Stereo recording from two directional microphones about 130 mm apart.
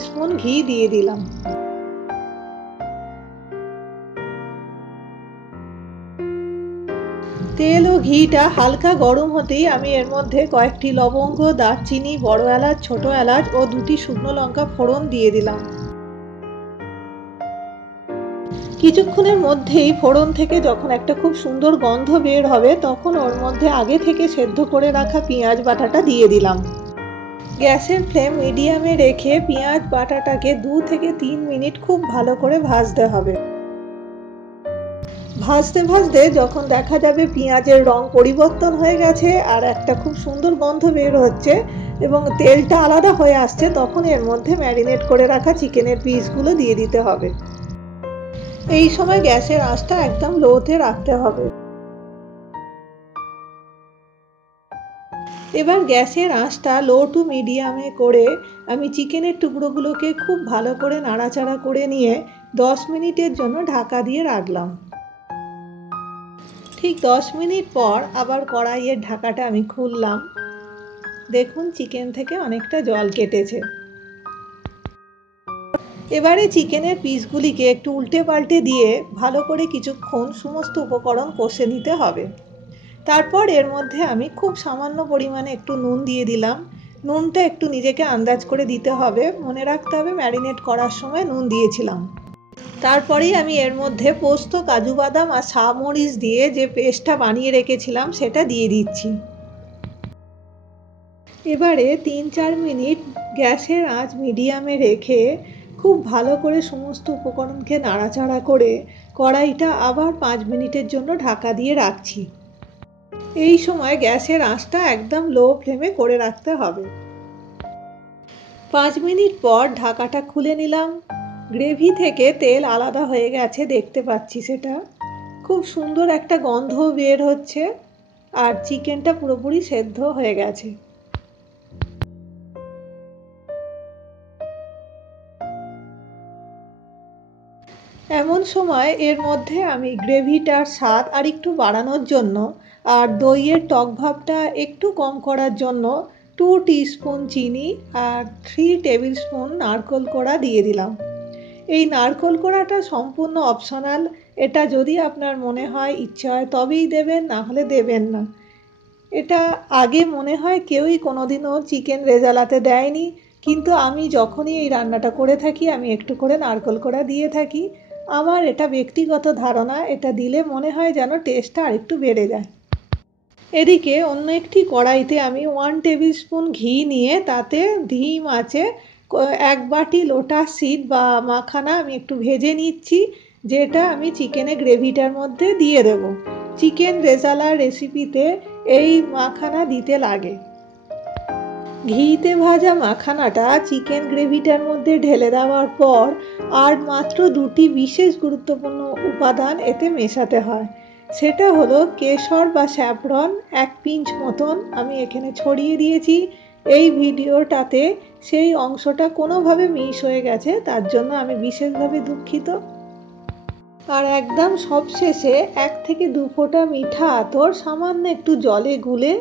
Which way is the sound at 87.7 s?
45° right (ahead or behind).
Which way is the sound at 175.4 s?
45° right (ahead or behind).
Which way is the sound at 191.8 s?
40° right (ahead or behind).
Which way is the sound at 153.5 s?
45° right (ahead or behind).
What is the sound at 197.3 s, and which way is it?
Speech, 40° right (ahead or behind).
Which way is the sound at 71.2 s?
45° right (ahead or behind).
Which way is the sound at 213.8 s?
40° right (ahead or behind).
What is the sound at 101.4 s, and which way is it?
A woman's voice, 45° right (ahead or behind).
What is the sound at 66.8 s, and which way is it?
Speech, 45° right (ahead or behind).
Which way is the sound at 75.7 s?
45° right (ahead or behind).